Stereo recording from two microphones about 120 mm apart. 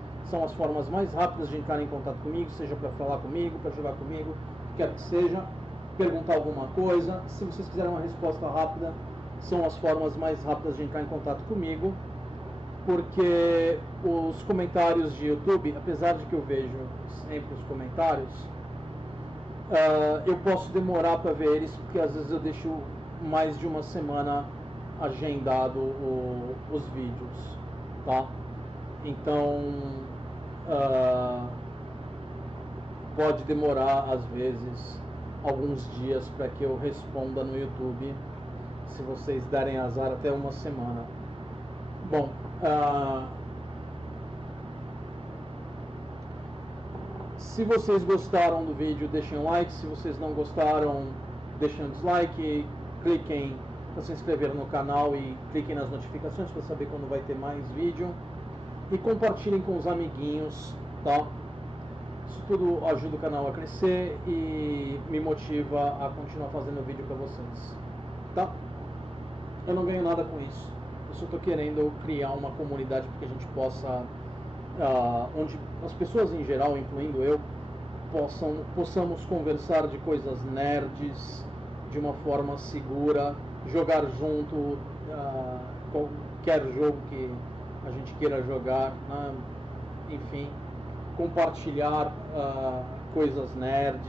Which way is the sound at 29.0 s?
15° right (ahead or behind).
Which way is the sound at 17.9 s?
10° right (ahead or behind).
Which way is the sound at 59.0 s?
10° right (ahead or behind).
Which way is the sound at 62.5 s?
10° right (ahead or behind).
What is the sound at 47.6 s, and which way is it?
Speech, 25° right (ahead or behind).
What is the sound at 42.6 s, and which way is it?
Speech, 20° right (ahead or behind).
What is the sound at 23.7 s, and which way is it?
A man's voice, 25° right (ahead or behind).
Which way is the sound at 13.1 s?
15° right (ahead or behind).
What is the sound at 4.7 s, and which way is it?
Speech, 30° right (ahead or behind).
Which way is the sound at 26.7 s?
15° right (ahead or behind).